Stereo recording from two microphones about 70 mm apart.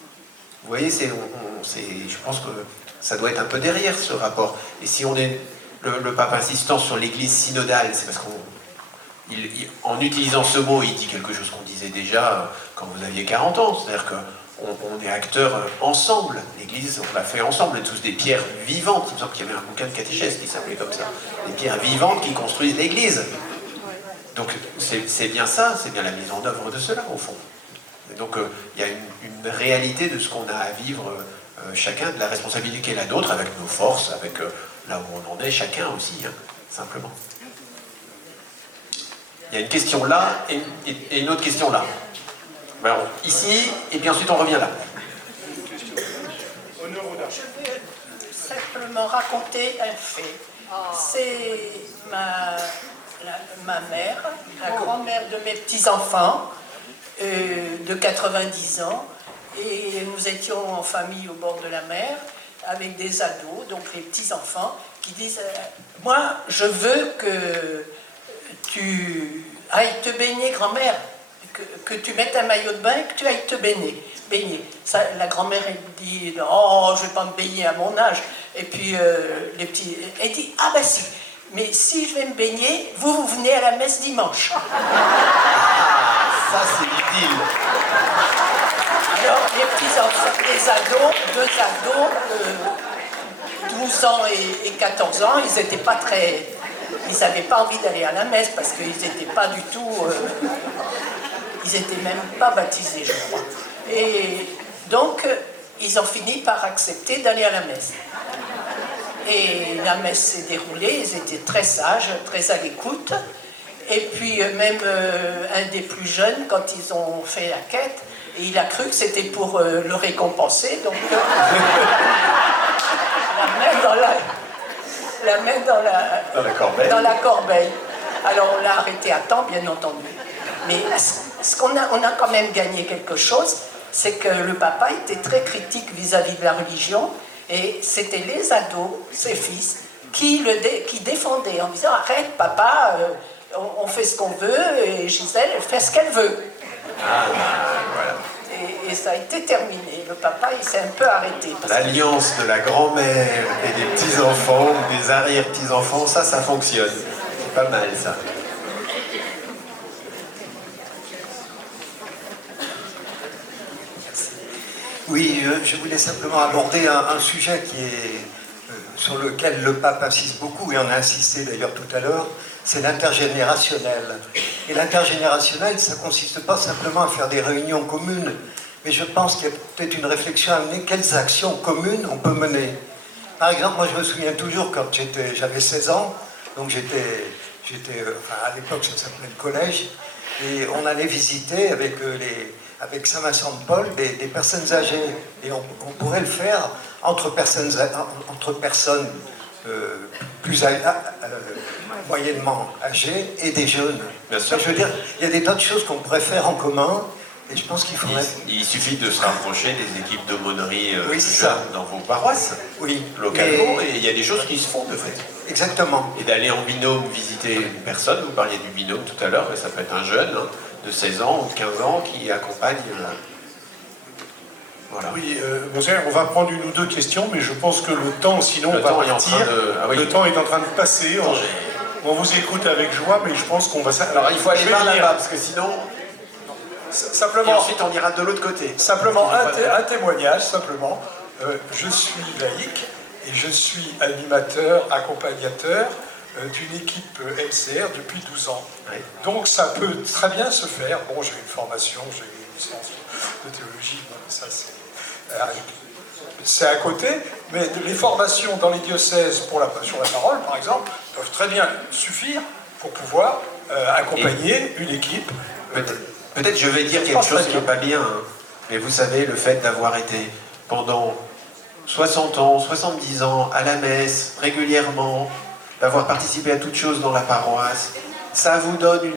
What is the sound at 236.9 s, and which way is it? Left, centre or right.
A man's voice, left.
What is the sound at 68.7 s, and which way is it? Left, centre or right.
Speech, left.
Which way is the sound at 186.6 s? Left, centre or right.
Left.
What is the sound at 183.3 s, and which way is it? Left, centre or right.
A man's voice, left.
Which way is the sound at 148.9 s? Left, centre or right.
Left.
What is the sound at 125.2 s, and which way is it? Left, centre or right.
A woman's voice, left.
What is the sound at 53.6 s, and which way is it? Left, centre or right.
A woman's voice, left.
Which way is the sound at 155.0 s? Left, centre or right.
Left.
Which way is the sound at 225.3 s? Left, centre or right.
Left.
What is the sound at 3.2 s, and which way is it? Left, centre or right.
Speech, left.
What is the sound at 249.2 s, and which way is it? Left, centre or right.
A man's voice, left.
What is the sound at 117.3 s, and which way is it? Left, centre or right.
A woman's voice, left.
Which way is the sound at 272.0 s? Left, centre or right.
Left.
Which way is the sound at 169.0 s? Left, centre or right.
Left.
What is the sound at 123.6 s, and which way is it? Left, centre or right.
A woman's voice, left.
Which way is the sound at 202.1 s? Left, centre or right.
Left.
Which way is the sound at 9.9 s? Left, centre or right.
Left.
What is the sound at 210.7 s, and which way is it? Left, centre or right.
A man's voice, left.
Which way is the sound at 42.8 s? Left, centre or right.
Left.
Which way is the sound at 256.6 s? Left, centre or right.
Left.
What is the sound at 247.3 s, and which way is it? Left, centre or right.
A man's voice, left.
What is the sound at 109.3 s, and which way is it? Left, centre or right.
Speech, left.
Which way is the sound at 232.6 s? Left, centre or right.
Left.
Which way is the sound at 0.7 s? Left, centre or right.
Left.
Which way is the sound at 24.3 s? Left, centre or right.
Left.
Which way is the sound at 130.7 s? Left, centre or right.
Left.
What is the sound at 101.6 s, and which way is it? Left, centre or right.
Speech, left.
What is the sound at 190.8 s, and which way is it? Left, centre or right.
A man's voice, left.